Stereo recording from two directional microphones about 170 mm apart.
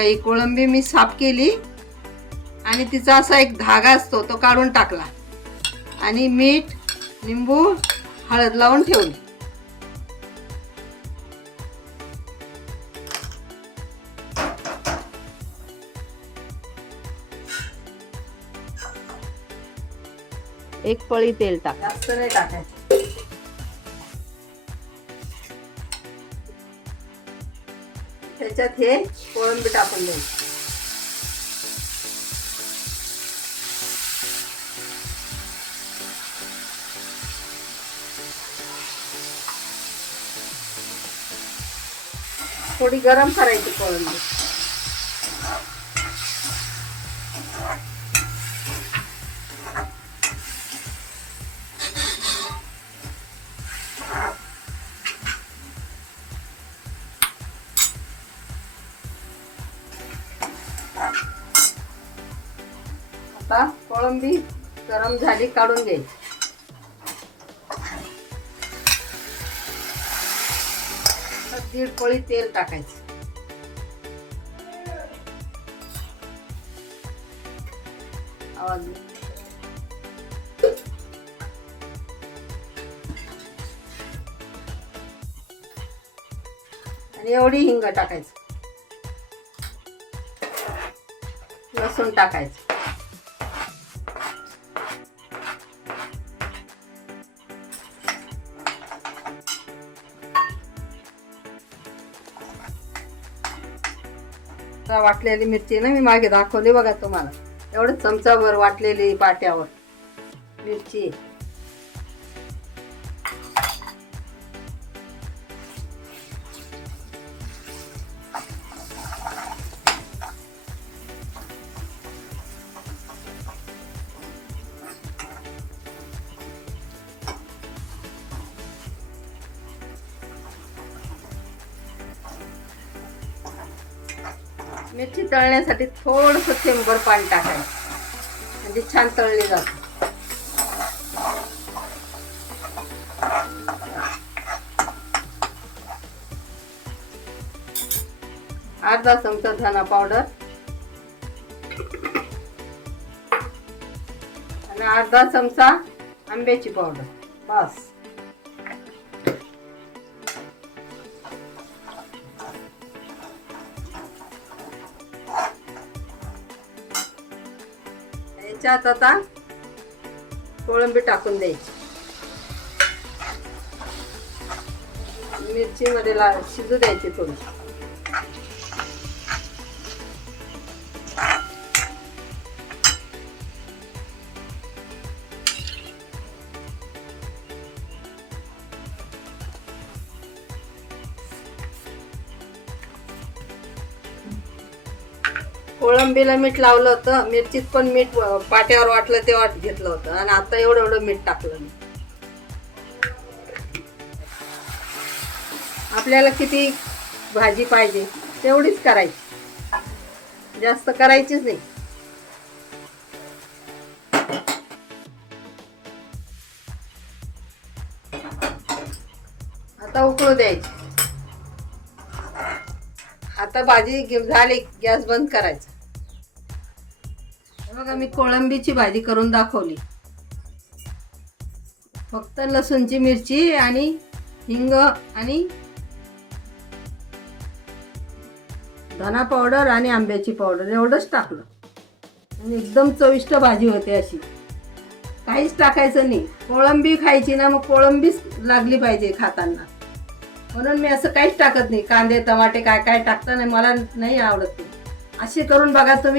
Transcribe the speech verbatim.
ही कोळंबी मी साफ केली आणि तिचा असा एक धागा असतो तो काढून टाकला आणि मीठ, लिंबू, हळद लावून ठेवली. एक पळी तेल टाक, जास्त नाही टाकायचं. त्याच्यात हे कोळंबी टाकून द्यायची. थोडी गरम करायची कोळंबी. आता कोळंबी गरम झाली, काढून घ्यायची. दीड पळी तेल टाकायचं. आवाज आणि एवढी हिंग टाकायचं. लसूण टाकायचं. वाटलेली मिरची ना मी मागे दाखवली बघा तुम्हाला. एवढं चमचाभर वाटलेली पाट्यावर मिरची. मिरची तळण्यासाठी थोडंसं थेंबभर पाणी टाकायचं म्हणजे छान तळली जाते. अर्धा चमचा धना पावडर आणि अर्धा चमचा आंब्याची पावडर. बस. याच्यात आता कोळंबी टाकून द्यायची. मिरची मध्ये ला शिजू द्यायची थोडी. कोळंबीला मीठ लावलं होतं, मिरचीत पण मीठ पाट्यावर वाटलं तेव्हा घेतलं होतं आणि आता एवढं एवढं मीठ टाकलं मी. आपल्याला किती भाजी पाहिजे तेवढीच करायची, जास्त करायचीच नाही. आता उकळू द्यायची. आता भाजी झाली, गॅस बंद करायचा. बघा मी कोळंबीची भाजी करून दाखवली. फक्त लसूणची मिरची आणि हिंग आणि धना पावडर आणि आंब्याची पावडर एवढंच टाकलं आणि एकदम चविष्ट भाजी होते अशी. काहीच टाकायचं नाही. कोळंबी खायची ना मग कोळंबीच लागली पाहिजे खाताना, म्हणून मी असं काहीच टाकत नाही. कांदे टमाटे काय काय टाकता नाही, मला नाही आवडत ते. असे करून बघा तुम्ही.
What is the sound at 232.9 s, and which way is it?
A woman's voice, 65° left (ahead or behind).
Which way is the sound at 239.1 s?
5° right (ahead or behind).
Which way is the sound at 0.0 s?
60° left (ahead or behind).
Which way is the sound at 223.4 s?
55° left (ahead or behind).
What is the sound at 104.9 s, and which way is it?
Speech, 70° left (ahead or behind).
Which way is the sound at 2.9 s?
60° left (ahead or behind).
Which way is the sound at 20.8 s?
Centre (ahead or behind).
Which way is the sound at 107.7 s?
85° left.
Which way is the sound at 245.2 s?
60° left (ahead or behind).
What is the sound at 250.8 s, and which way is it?
A woman's voice, 65° left (ahead or behind).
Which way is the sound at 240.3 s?
15° left (ahead or behind).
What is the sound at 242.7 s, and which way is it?
Speech, 25° left (ahead or behind).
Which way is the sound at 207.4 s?
90° left.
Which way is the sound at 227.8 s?
70° left (ahead or behind).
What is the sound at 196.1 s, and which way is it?
Speech, 55° left (ahead or behind).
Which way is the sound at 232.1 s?
70° left (ahead or behind).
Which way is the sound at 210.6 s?
75° left (ahead or behind).